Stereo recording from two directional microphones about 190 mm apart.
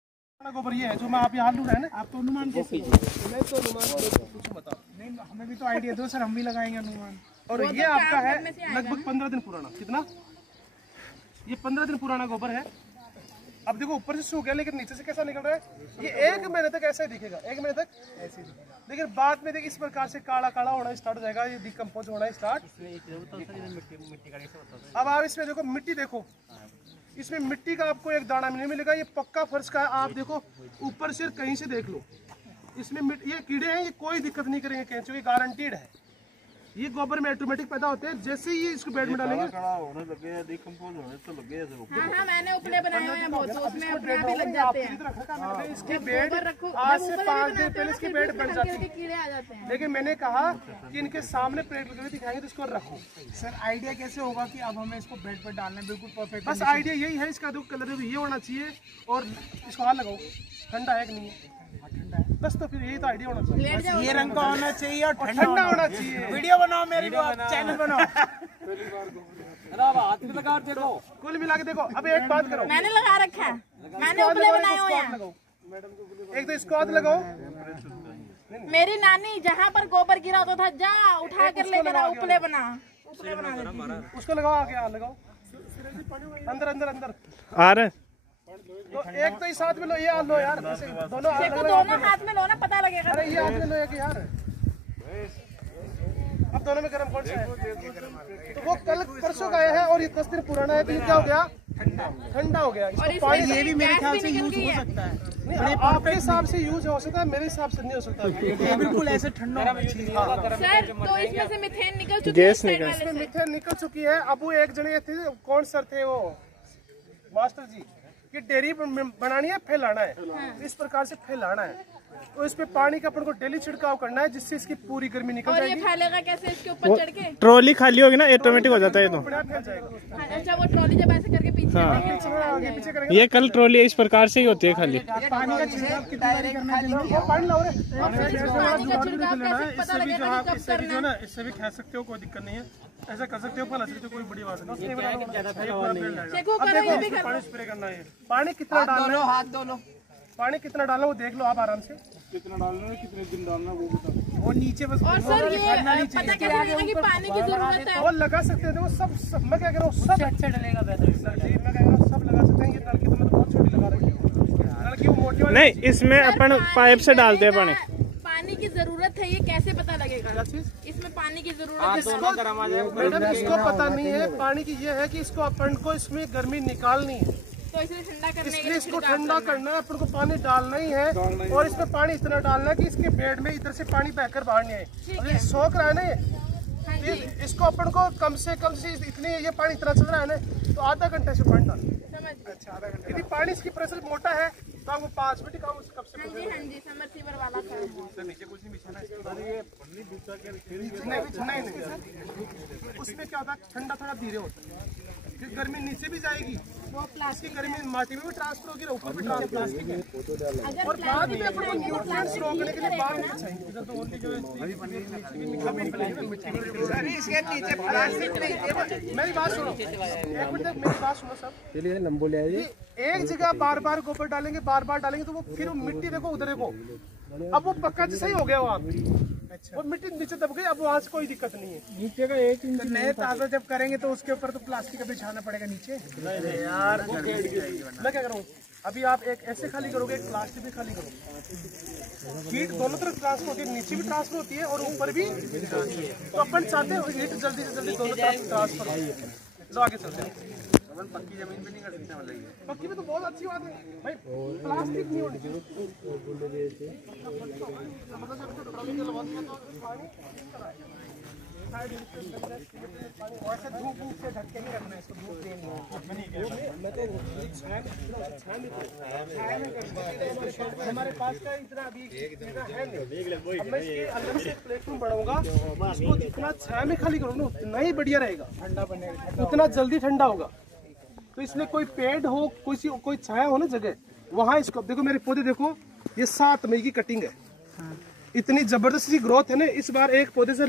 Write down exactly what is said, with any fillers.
गोबर ये है जो मैं आप यहाँ लूट रहे हैं ना, आप तो अनुमान कैसे? मैं तो अनुमान कुछ बताओ। नहीं हमें भी तो आइडिया दो सर, हम भी लगाएंगे अनुमान। और ये आपका है लगभग पंद्रह दिन पुराना। कितना? ये पंद्रह दिन पुराना गोबर है। अब देखो ऊपर से सूख गया लेकिन नीचे से कैसा निकल रहा है, ये एक महीने तक ऐसा ही दिखेगा, एक महीने तक ऐसे ही दिखेगा। लेकिन बाद में देखिए इस प्रकार से काला काला होना स्टार्ट हो जाएगा, ये डिकम्पोज होना स्टार्ट। अब आप इसमें देखो मिट्टी, देखो इसमें मिट्टी का आपको एक दाना नहीं मिलेगा, ये पक्का फर्श का है। आप देखो ऊपर से कहीं से देख लो, इसमें ये कीड़े हैं, ये कोई दिक्कत नहीं करेंगे कैंचो, ये गारंटीड है। ये गोबर में ऑटोमेटिक पैदा होते हैं, जैसे ही इसको बेड में डालेंगे होने लगे, डिकम्पोज होने तो लगे ऐसे। हां हां मैंने उपले बनाए हुए हैं बहुत, उसमें अपने आप ही लग जाते हैं। इसके बेड आज से पाँच दिन पहले इसके बेड बन जाते हैं, कीड़े आ जाते हैं। लेकिन मैंने कहा कि इनके सामने प्लेट लगे दिखाएंगे तो इसको रखो। सर आइडिया कैसे होगा कि अब हमें इसको बेड पर डालना है बिल्कुल परफेक्ट? बस आइडिया यही है, इसका जो कलर भी ये होना चाहिए और इसको हाथ लगाओ, ठंडा है कि नहीं है बस, तो फिर यही तो आइडिया होना चाहिए। ये रंग का होना चाहिए और ठंडा होना चाहिए। वीडियो बनाओ, मेरी चैनल बनाओ। हाथ में लगा देखो, कुल मिला के देखो। अब एक बात करो, मैंने लगा रखा है, मैंने उपले बनाए हुए हैं। एक तो इसको हाथ लगाओ। मेरी नानी जहाँ पर गोबर गिरा होता था, जा उठा कर लेकर उपले बना, उपले बना उसको लगाओ, आगे लगाओ, अंदर अंदर अंदर आ रहे। तो एक तो इस हाथ में लो, ये हाथ लो यार, दोनों हाथ दोनों हाथ में लो ना, पता लगेगा। अरे ये हाथ में लो एक यार, अब दोनों में गर्म कौन सा है? तो वो कल परसों का है और ये दस दिन पुराना है, तो ये क्या हो गया? ठंडा ठंडा हो गया। इसको पानी ये भी मेरे ख्याल से यूज हो सकता है। नहीं आपके हिसाब से यूज हो सकता है, मेरे हिसाब से नहीं हो सकता। ये बिल्कुल ऐसे ठंडा होना चाहिए। सर तो इसमें से मीथेन निकल चुकी है, गैस निकल इसमें मीथेन निकल चुकी है। अब वो एक जने थे, कौन सर थे वो मास्टर जी, कि डेयरी बनानी है, फैलाना है, हाँ। इस प्रकार से फैलाना है, तो इस पे पानी का अपन को डेली छिड़काव करना है, जिससे इसकी पूरी गर्मी निकल जाएगी। और ये फैलेगा कैसे? इसके ऊपर चढ़ के ट्रॉली खाली होगी ना, ऑटोमेटिक हो जाता है, तो फैल जाएगा। अच्छा वो ट्रॉली जब ऐसे करके पीछे आगे पीछे करेंगे, ये कल ट्रॉली इस प्रकार से ही होती है खाली। पानी का छिड़काव कितना करना है? पानी लाओ रे, इससे भी खा सकते हो, कोई दिक्कत नहीं है, ऐसा कर सकते हो, फैला सकते हो, कोई बड़ी बात नहीं। पानी स्प्रे करना है, पानी कितना डालना है? हाथ धो लो, पानी कितना डालना वो देख लो आप आराम से, कितना डालना है, कितने दिन डालना वो बताओ। और नीचे बस और सर ये पता कैसे लगेगा कि पानी की जरूरत है? वो लगा सकते हैं, वो सब, सब मैं क्या कह रहा हूँ, सब अच्छा डलेगा बेहतर सर जी, मैं कह रहा हूँ सब लगा सकते हैं। ये नल की तो बहुत छोटी लगा रखी है, नल की वो मोटी वाली नहीं, इसमें अपन पाइप से डालते हैं पानी। पानी की जरूरत है, ये कैसे पता लगेगा? इसमें पानी की जरूरत है, मैडम इसको पता नहीं है पानी की। ये है कि इसको अपन को इसमें गर्मी निकालनी है, तो इसलिए ठंडा करने इसलिए इसको ठंडा करना है, अपन को पानी डालना ही है। और इसमें पानी इतना डालना है कि इसके बेड में इधर से पानी बहकर बाहर नहीं आए। अभी सोख रहा है ना ये, इसको अपन को कम से कम से इतनी, ये पानी इतना चल रहा है ना, तो आधा घंटे से पानी डालना। अच्छा आधा घंटा। यदि पानी इसकी प्रेशर मोटा है तो आपको पाँच मिनट काम कब से? हाँ जी हाँ जी, समरसीवर वाला था। नीचे कुछ नहीं बिछाना है, उसमें क्या होता है, ठंडा थोड़ा धीरे होता है, फिर गर्मी नीचे भी जाएगी, वो प्लास्टिक गर्मी माटी में भी ट्रांसफर होगी, ऊपर भी प्लास्टिक है। और बाद में अपन को न्यूट्रिएंट्स रोकने के लिए बाद में चाहिए, इधर तो ओनली जो है इसके नीचे प्लास्टिक नहीं। मेरी बात सुनो, एक मिनट तक मेरी बात सुनो सब। चलिए नंबर ले आइए। एक जगह बार बार गोबर डालेंगे, बार बार डालेंगे तो वो फिर मिट्टी देखो उधर देखो, अब वो पक्का जैसा ही हो गया वहाँ। अच्छा। वो मिट्टी नीचे दब गई, अब वहाँ से कोई दिक्कत नहीं है। नीचे का एक इंच नए ताज़ा जब करेंगे तो उसके ऊपर तो प्लास्टिक का बिछाना पड़ेगा नीचे। नहीं यार मैं क्या करूँ, अभी आप एक ऐसे खाली करोगे, एक प्लास्टिक भी खाली करोगे, हीट दोनों तरफ ट्रांसफर होती है, नीचे भी ट्रांसफर होती है और ऊपर भी। तो अपन चाहते हैं हीट जल्दी से जल्दी दोनों तरफ ट्रांसफर हो। तो आगे चलते हैं, पक्की जमीन पे नहीं कर सकते, मतलब पक्की में तो बहुत अच्छी बात है भाई, प्लास्टिक नहीं होनी चाहिए। धूप धूप से ढक के नहीं रखना है इसको, धूप देनी है। हमारे पास का इतना अभी है नहीं, मैं इसके अंदर से प्लेटफॉर्म बढ़ाऊंगा, इसको जितना छाया में खाली करूँ ना उतना ही बढ़िया रहेगा, ठंडा बनेगा, उतना जल्दी ठंडा होगा। तो इसलिए कोई पेड़ हो, कोई कोई छाया हो ना जगह, वहाँ इसको देखो। मेरे पौधे देखो, ये सात मई की कटिंग है, इतनी जबरदस्त ग्रोथ है ना। इस बार एक पौधे से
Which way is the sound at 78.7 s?
35° left (ahead or behind).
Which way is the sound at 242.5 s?
15° right (ahead or behind).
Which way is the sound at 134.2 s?
35° left (ahead or behind).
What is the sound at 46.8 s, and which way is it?
Speech, 5° right (ahead or behind).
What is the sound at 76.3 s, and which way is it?
Speech, 5° right (ahead or behind).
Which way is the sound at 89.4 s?
Centre (ahead or behind).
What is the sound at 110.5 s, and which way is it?
Speech, 55° left (ahead or behind).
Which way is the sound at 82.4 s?
35° left (ahead or behind).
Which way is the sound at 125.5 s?
55° left (ahead or behind).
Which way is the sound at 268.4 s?
40° right (ahead or behind).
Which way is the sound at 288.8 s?
15° left (ahead or behind).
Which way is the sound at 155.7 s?
55° left (ahead or behind).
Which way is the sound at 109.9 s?
20° right (ahead or behind).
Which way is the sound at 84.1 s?
10° right (ahead or behind).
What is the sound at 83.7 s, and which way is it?
Speech, centre (ahead or behind).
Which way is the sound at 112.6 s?
50° left (ahead or behind).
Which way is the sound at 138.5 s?
55° left (ahead or behind).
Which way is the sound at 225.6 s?
15° right (ahead or behind).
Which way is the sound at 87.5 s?
10° left (ahead or behind).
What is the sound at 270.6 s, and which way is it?
Speech, 30° right (ahead or behind).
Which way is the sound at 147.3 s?
Centre (ahead or behind).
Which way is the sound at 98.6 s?
5° right (ahead or behind).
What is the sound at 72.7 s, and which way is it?
A woman's voice, 40° left (ahead or behind).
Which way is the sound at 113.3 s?
15° right (ahead or behind).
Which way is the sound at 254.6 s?
10° right (ahead or behind).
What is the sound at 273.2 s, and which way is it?
Speech, 50° left (ahead or behind).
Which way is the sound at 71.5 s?
5° right (ahead or behind).